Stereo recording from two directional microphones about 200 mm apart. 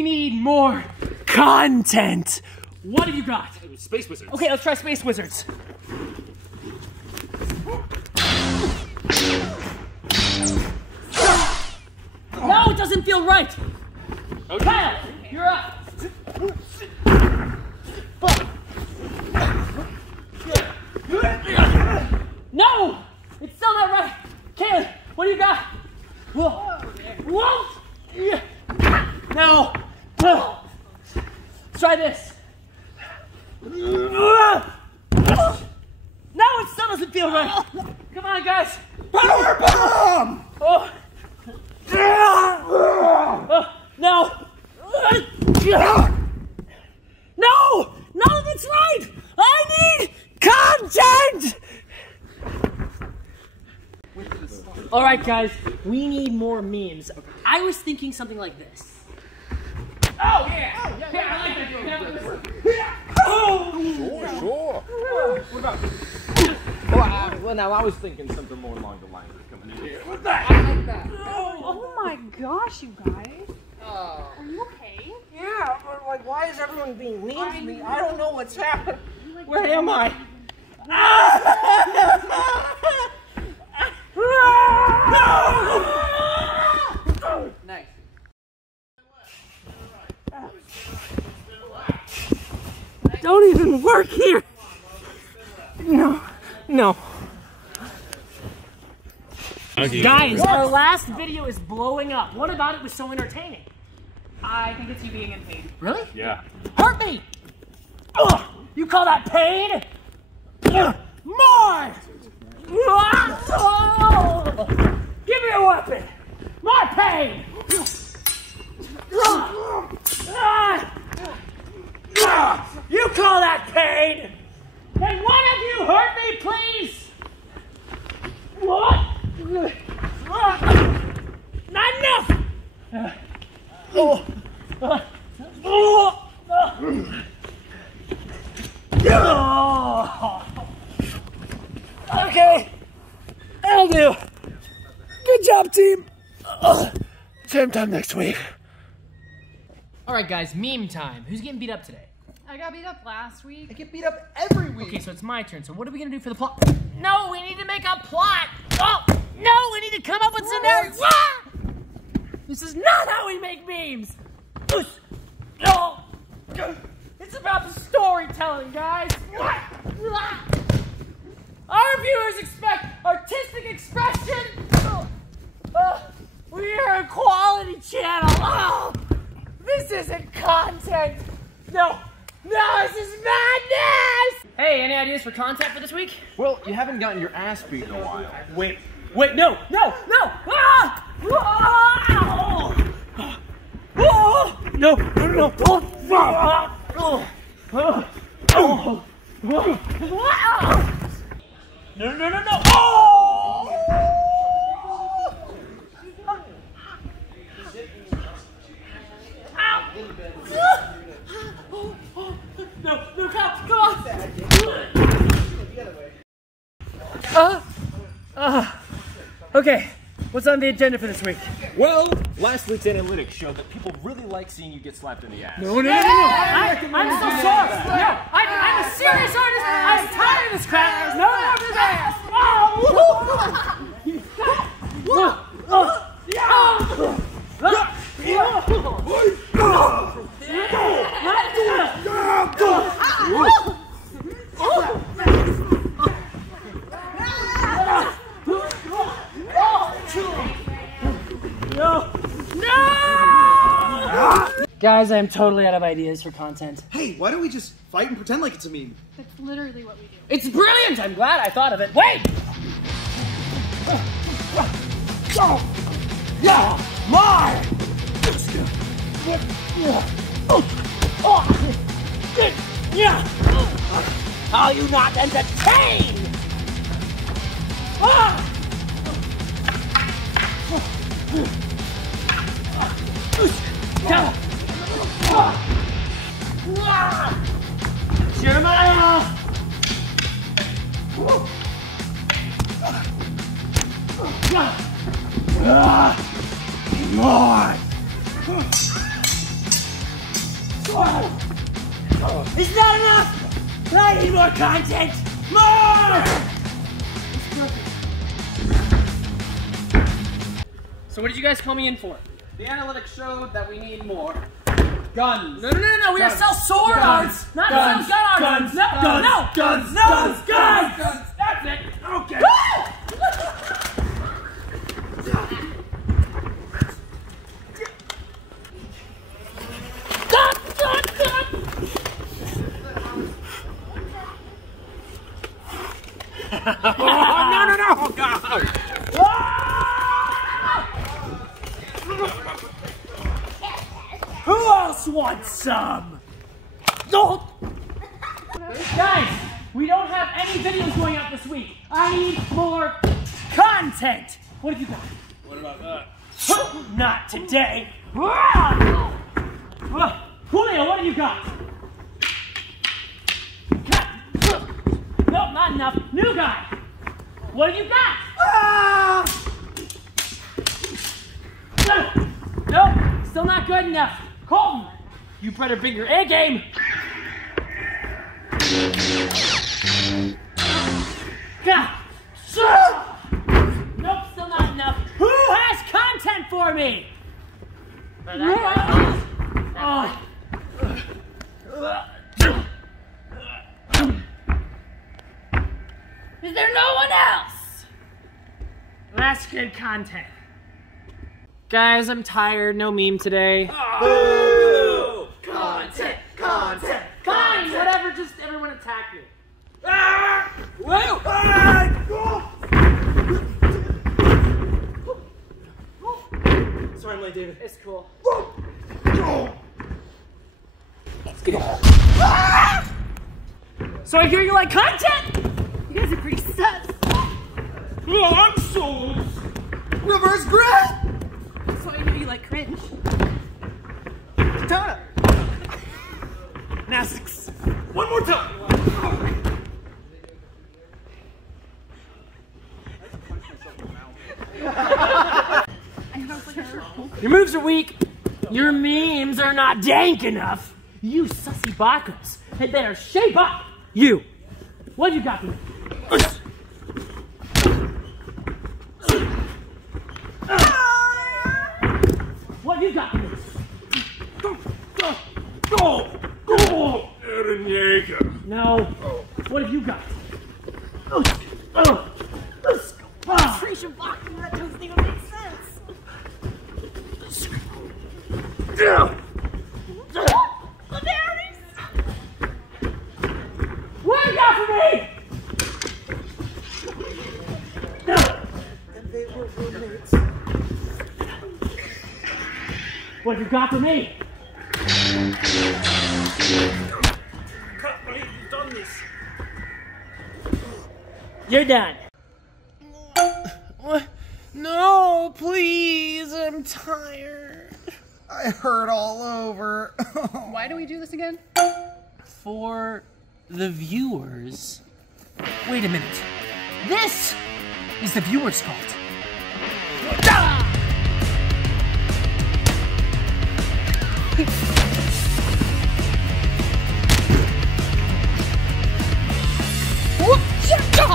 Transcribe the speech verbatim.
need more content. What have you got? Space Wizards. Okay, let's try Space Wizards. No, it doesn't feel right. Okay. Kyle, you're up. No, it's still not right. Caleb, what do you got? Whoa. No. Let's try this. No, it still doesn't feel right. Come on, guys. Power bomb! Oh. Oh, no. No! None of it's right! I need content! Alright, guys. We need more memes. I was thinking something like this. Oh, yeah! Oh, yeah, yeah, I like that. Oh! Sure, sure. What about well, I, well, now I was thinking something more along the lines of coming in here. What's that? I like that. Oh, oh my gosh, you guys. Uh, Are you okay? Yeah, but like, why is everyone being mean to me? I don't know what's happening. Like, where am I? Nice. Don't even work here. No, no. Okay. Guys, our last video is blowing up. What about it was so entertaining? I think it's you being in pain. Really? Yeah. Hurt me! Ugh. You call that pain? Ugh. More! Oh. Give me a weapon! More pain! You call that pain? Can one of you hurt me, please? What? Not enough! Oh. Oh. Okay. That'll do. Good job, team. Same time next week. Alright, guys, meme time. Who's getting beat up today? I got beat up last week. I get beat up every week. Okay, so it's my turn. So what are we gonna do for the plot? No, we need to make a plot. Oh, no, we need to come up with scenarios. Ah! This is not how we make memes. No, it's about the storytelling, guys. Our viewers expect artistic expression. Uh, we are a quality channel. Oh, this isn't content. No. No, this is madness! Hey, any ideas for content for this week? Well, you haven't gotten your ass beat in a while. Wait, wait, no, no, no! Ah! Oh! Oh! No, no, no, don't! Oh! Oh! Oh! No, no, no, no! Oh! No, no, come, come on! Uh, uh, okay, what's on the agenda for this week? Well, last week's analytics showed that people really like seeing you get slapped in the ass. No, no, no, no, no! I, I'm so sorry! No, I, I'm a serious artist! I'm tired of this crap! No, no, no, Guys, I am totally out of ideas for content. Hey, why don't we just fight and pretend like it's a meme? That's literally what we do. It's brilliant! I'm glad I thought of it. Wait! Yeah! My! Are you not entertained? Ah! 起什么来呀？啊！妈！Is that enough? I need more content! More! So what did you guys call me in for? The analytics showed that we need more guns. No, no, no, no, we gotta sell sword arts, not guns, sell gun guns, no, guns, no, guns, no, guns, guns, guns. That's it. Okay. Oh, no, no, no! Oh, God! Who else wants some? No! Guys, we don't have any videos going out this week. I need more content. What have you got? What about that? Not today. Julio, what have you got? Nope, not enough. New guy. What have you got? Ah! Nope, still not good enough. Colton, you better bring your A game. God. Nope, still not enough. Who has content for me? For that oh. Is there no one else? That's good content. Guys, I'm tired. No meme today. Oh. Boo! Content, content, Fine, content. Whatever. Just everyone attack me. Ah! Whoa! Ah! Sorry, I'm late, David. It's cool. Let's get it. Ah! So I hear you like content? You guys are pretty sus. Oh, I'm sold. Reverse grid. So I know you like cringe. Katana. Gymnastics. One more time. Your moves are weak. Your memes are not dank enough. You sussy bacos had better shape up. You. What have you got for me? What have you got for me? Go! Go! Eren Yeager. No. What have you got? Concentration blocking, that doesn't even make sense. What have you got for me? And they were roommates. What have you got for me? I can't believe you've done this. You're done. What? No, please. I'm tired. I hurt all over. Why do we do this again? For the viewers. Wait a minute. This is the viewers' fault.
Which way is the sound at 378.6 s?
Centre (ahead or behind).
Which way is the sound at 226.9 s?
15° left (ahead or behind).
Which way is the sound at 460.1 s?
5° left (ahead or behind).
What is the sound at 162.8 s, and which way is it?
Speech, 10° left (ahead or behind).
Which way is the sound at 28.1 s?
20° left (ahead or behind).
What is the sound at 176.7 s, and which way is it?
Speech, 5° right (ahead or behind).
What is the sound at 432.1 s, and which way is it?
Speech, 15° left (ahead or behind).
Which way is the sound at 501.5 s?
10° left (ahead or behind).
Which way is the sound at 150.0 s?
25° left (ahead or behind).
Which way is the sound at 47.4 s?
5° right (ahead or behind).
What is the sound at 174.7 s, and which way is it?
Thump, 15° right (ahead or behind).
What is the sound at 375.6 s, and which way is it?
A woman's voice, 20° left (ahead or behind).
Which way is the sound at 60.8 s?
15° left (ahead or behind).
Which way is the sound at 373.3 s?
15° left (ahead or behind).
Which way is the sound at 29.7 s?
Centre (ahead or behind).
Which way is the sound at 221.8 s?
60° left (ahead or behind).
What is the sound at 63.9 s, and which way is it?
Speech, 15° left (ahead or behind).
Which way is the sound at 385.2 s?
25° left (ahead or behind).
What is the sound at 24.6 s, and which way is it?
A man's voice, 20° left (ahead or behind).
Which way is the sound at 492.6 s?
Centre (ahead or behind).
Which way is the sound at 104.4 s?
10° left (ahead or behind).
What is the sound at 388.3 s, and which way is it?
Speech, 10° left (ahead or behind).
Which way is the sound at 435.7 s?
10° left (ahead or behind).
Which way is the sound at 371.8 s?
Centre (ahead or behind).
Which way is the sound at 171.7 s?
10° left (ahead or behind).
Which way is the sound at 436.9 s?
10° left (ahead or behind).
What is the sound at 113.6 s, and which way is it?
Speech, 15° left (ahead or behind).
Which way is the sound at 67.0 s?
20° left (ahead or behind).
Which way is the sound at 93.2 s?
5° left (ahead or behind).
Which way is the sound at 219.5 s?
10° left (ahead or behind).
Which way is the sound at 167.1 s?
5° left (ahead or behind).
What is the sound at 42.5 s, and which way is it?
Speech, 20° left (ahead or behind).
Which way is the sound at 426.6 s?
5° left (ahead or behind).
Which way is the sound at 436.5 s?
5° right (ahead or behind).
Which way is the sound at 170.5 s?
10° right (ahead or behind).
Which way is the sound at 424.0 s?
15° left (ahead or behind).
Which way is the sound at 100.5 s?
20° left (ahead or behind).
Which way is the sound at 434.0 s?
5° right (ahead or behind).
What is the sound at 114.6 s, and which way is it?
Speech, 5° right (ahead or behind).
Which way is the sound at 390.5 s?
15° left (ahead or behind).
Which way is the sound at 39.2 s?
20° left (ahead or behind).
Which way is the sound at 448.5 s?
10° left (ahead or behind).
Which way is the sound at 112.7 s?
5° left (ahead or behind).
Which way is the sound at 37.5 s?
15° right (ahead or behind).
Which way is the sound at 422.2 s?
15° left (ahead or behind).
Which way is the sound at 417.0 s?
20° left (ahead or behind).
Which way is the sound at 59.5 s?
Centre (ahead or behind).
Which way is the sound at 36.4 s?
5° left (ahead or behind).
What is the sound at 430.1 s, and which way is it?
A woman's voice, 15° left (ahead or behind).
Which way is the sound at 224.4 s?
10° right (ahead or behind).